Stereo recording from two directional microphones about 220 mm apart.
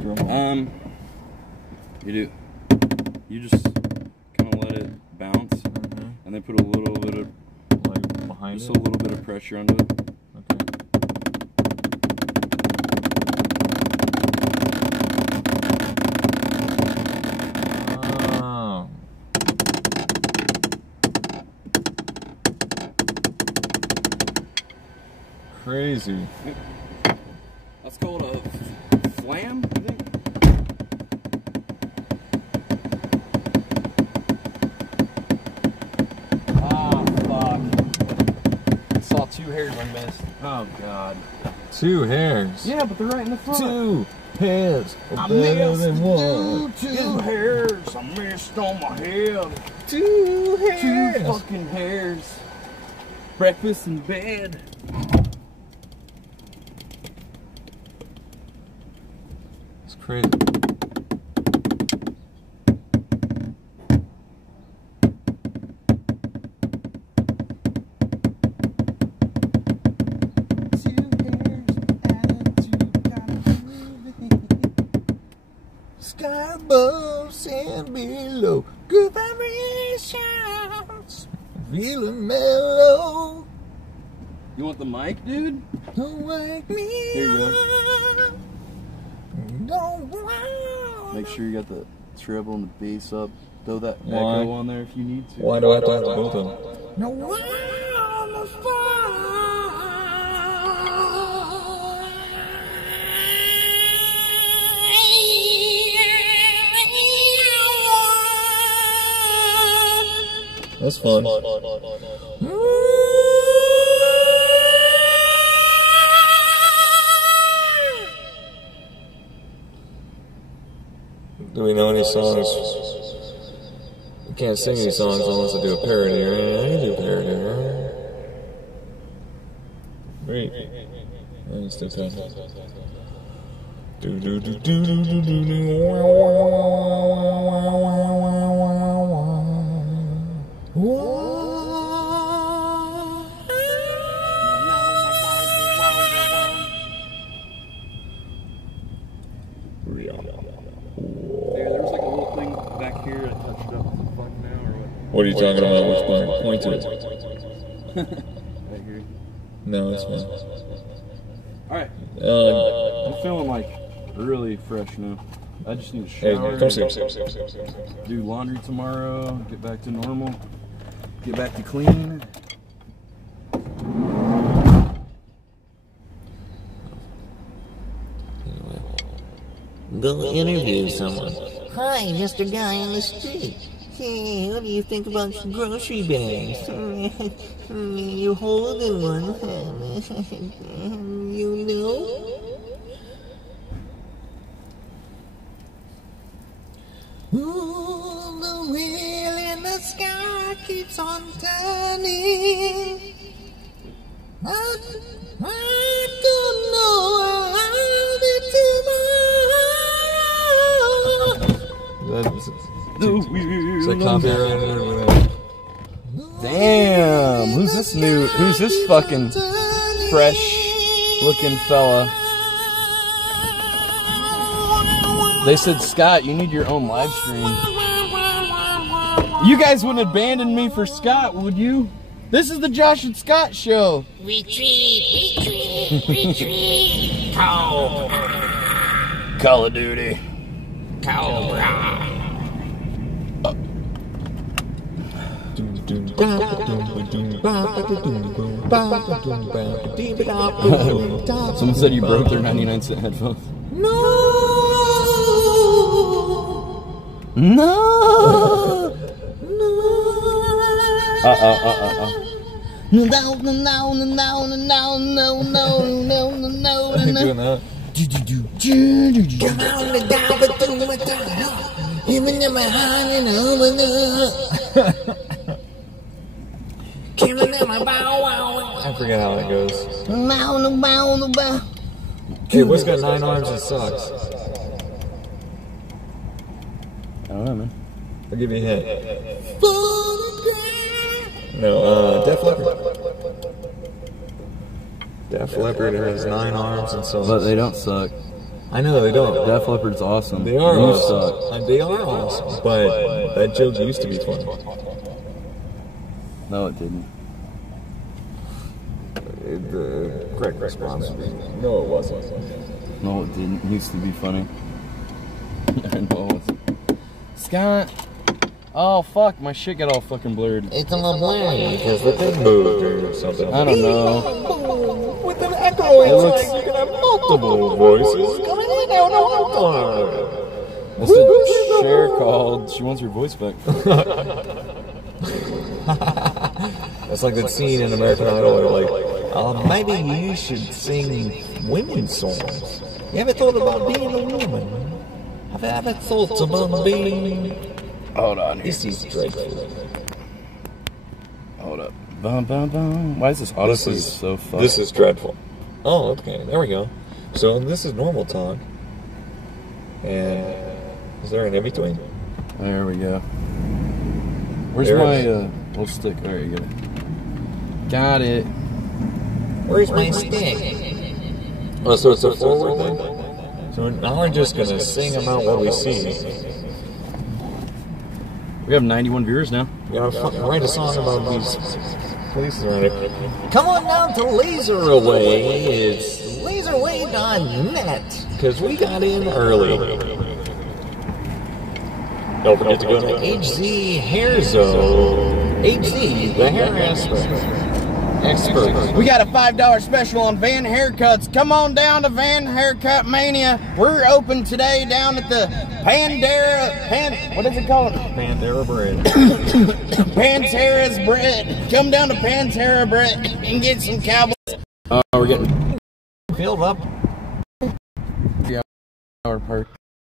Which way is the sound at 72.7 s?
25° right (ahead or behind).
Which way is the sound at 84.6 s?
25° right (ahead or behind).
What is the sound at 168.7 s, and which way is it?
A man's voice, 15° right (ahead or behind).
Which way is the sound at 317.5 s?
20° left (ahead or behind).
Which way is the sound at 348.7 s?
25° right (ahead or behind).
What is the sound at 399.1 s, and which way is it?
Speech, 25° left (ahead or behind).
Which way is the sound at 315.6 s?
30° right (ahead or behind).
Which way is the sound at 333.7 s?
20° right (ahead or behind).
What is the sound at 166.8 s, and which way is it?
Speech, 45° right (ahead or behind).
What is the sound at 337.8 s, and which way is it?
A man's voice, 25° right (ahead or behind).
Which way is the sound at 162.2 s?
25° right (ahead or behind).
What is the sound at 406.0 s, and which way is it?
A man's voice, 15° left (ahead or behind).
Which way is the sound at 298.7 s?
20° right (ahead or behind).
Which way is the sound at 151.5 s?
30° right (ahead or behind).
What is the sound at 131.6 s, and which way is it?
Speech, 25° right (ahead or behind).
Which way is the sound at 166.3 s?
20° right (ahead or behind).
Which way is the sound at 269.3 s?
25° right (ahead or behind).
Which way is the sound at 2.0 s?
40° right (ahead or behind).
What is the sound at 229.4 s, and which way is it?
A man's voice, 20° left (ahead or behind).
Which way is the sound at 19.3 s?
40° right (ahead or behind).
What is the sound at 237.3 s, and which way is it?
Speech, 25° right (ahead or behind).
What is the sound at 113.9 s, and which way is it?
Siren, 25° right (ahead or behind).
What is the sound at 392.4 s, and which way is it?
Speech, 20° right (ahead or behind).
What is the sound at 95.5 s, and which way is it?
A man's voice, 20° right (ahead or behind).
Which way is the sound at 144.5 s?
20° right (ahead or behind).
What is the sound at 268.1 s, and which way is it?
Music, 25° left (ahead or behind).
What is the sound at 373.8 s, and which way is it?
Speech, 25° right (ahead or behind).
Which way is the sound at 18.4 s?
20° right (ahead or behind).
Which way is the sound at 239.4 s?
20° left (ahead or behind).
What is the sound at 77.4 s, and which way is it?
Speech, 20° right (ahead or behind).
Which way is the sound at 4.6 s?
35° right (ahead or behind).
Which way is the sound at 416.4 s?
25° right (ahead or behind).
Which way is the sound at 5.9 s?
35° right (ahead or behind).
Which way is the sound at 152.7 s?
45° right (ahead or behind).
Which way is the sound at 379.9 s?
20° right (ahead or behind).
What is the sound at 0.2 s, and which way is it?
Speech, 40° right (ahead or behind).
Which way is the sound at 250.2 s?
25° right (ahead or behind).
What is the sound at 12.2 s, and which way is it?
Percussion, 30° right (ahead or behind).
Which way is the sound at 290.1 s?
20° right (ahead or behind).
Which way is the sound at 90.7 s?
25° right (ahead or behind).